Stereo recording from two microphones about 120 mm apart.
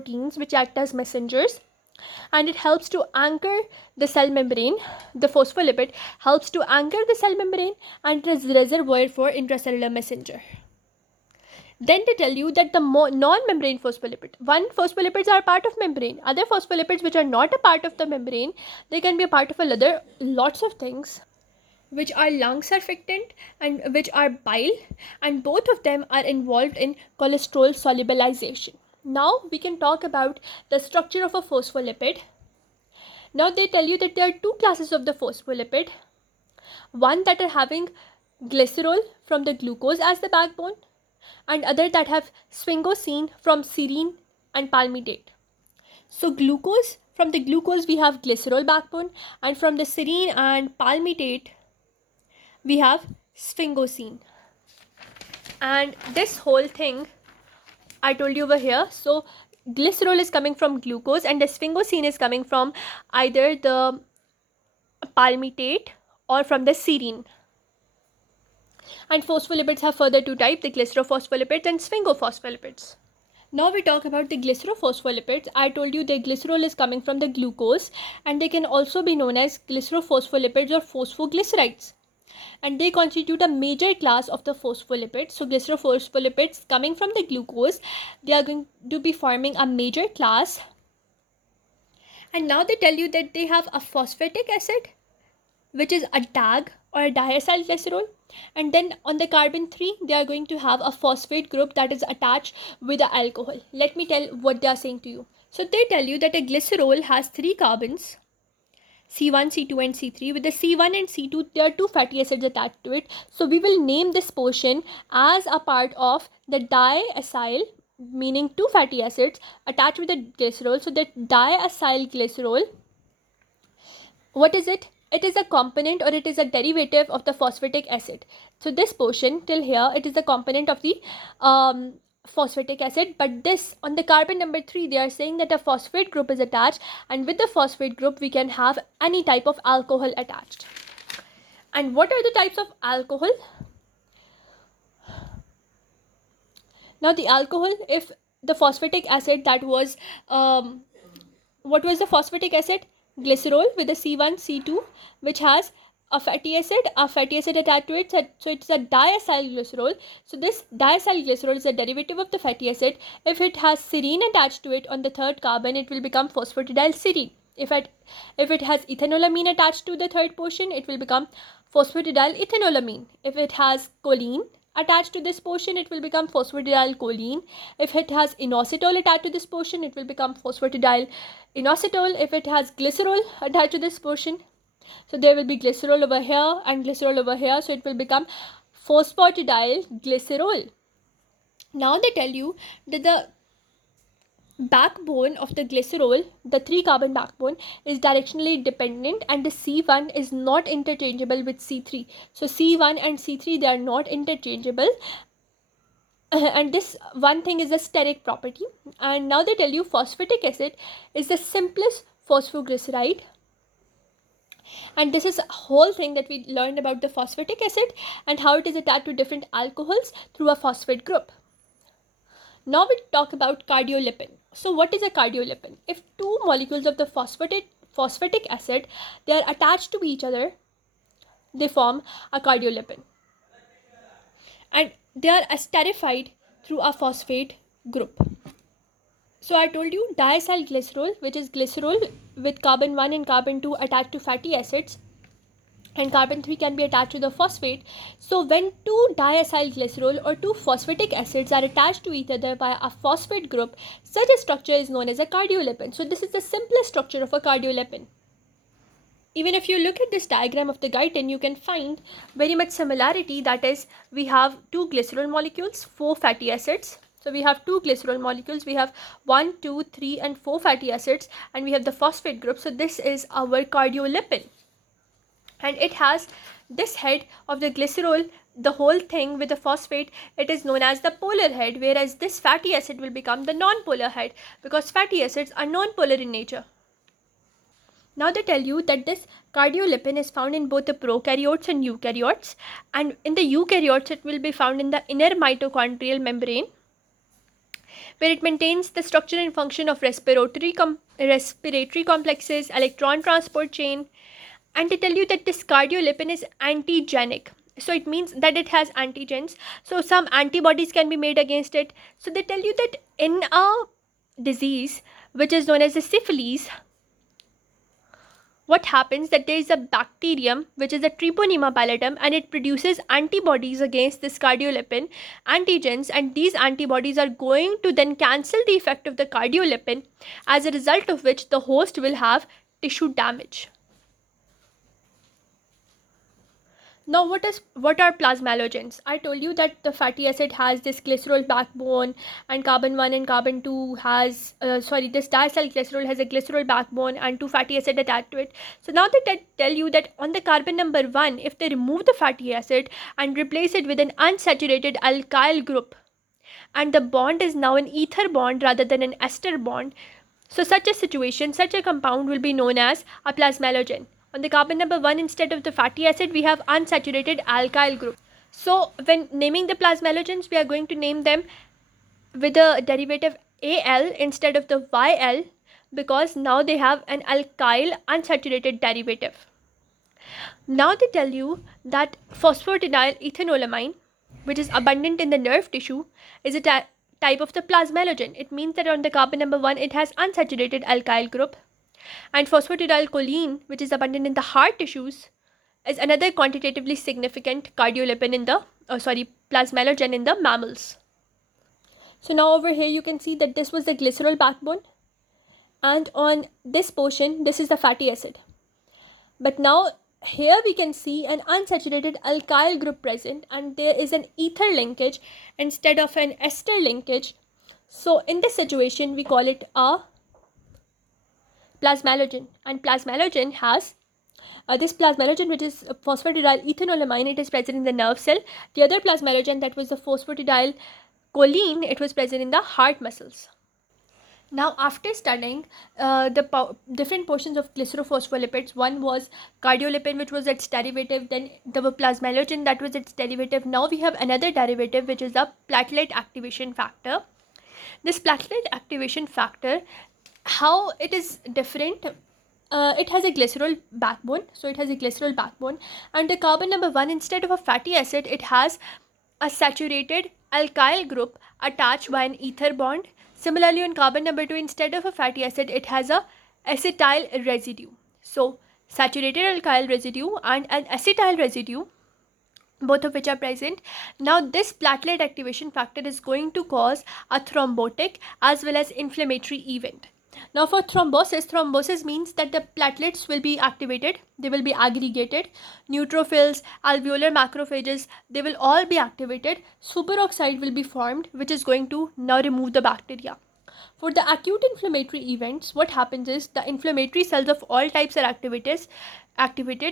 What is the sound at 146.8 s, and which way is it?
A woman's voice, 45° left (ahead or behind).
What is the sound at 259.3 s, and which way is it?
Speech, 65° left (ahead or behind).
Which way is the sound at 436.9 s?
35° left (ahead or behind).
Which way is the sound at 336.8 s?
30° left (ahead or behind).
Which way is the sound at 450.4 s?
30° left (ahead or behind).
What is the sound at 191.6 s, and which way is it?
Speech, 65° left (ahead or behind).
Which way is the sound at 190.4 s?
40° left (ahead or behind).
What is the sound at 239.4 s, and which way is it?
A woman's voice, 70° left (ahead or behind).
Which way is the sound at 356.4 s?
Centre (ahead or behind).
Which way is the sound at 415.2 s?
75° left (ahead or behind).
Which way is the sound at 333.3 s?
5° right (ahead or behind).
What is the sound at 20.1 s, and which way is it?
Speech, 50° left (ahead or behind).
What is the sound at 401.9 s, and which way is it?
A woman's voice, 50° left (ahead or behind).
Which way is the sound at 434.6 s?
25° left (ahead or behind).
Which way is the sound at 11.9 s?
75° left (ahead or behind).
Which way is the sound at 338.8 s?
30° left (ahead or behind).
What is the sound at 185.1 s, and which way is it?
A woman's voice, 50° left (ahead or behind).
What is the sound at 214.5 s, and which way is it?
A woman's voice, 60° left (ahead or behind).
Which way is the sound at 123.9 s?
40° left (ahead or behind).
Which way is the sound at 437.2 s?
50° left (ahead or behind).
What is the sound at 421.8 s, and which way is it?
A woman's voice, 35° left (ahead or behind).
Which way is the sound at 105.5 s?
85° left.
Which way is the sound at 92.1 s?
90° left.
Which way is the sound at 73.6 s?
90° left.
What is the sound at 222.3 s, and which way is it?
A woman's voice, 45° left (ahead or behind).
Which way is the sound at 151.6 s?
60° left (ahead or behind).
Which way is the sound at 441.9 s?
20° left (ahead or behind).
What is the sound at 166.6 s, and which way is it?
A woman's voice, 35° left (ahead or behind).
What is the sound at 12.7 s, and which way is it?
Speech, 40° left (ahead or behind).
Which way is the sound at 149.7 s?
90° left.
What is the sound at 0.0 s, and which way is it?
A woman's voice, 35° left (ahead or behind).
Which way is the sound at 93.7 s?
90° left.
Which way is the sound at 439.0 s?
45° left (ahead or behind).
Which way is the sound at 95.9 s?
90° left.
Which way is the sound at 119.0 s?
40° left (ahead or behind).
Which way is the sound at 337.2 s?
35° left (ahead or behind).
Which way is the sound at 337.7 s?
20° left (ahead or behind).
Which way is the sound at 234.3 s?
55° left (ahead or behind).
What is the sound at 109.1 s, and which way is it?
A woman's voice, 90° left.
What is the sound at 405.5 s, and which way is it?
A woman's voice, 40° left (ahead or behind).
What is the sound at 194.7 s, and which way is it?
A woman's voice, 90° left.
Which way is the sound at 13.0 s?
25° left (ahead or behind).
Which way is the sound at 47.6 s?
60° left (ahead or behind).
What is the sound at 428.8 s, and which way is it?
A woman's voice, 45° left (ahead or behind).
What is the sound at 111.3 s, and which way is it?
Speech, 50° left (ahead or behind).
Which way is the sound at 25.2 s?
90° left.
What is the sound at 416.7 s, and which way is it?
A woman's voice, 40° left (ahead or behind).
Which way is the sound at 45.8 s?
75° left (ahead or behind).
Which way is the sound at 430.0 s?
40° left (ahead or behind).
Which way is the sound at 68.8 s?
45° left (ahead or behind).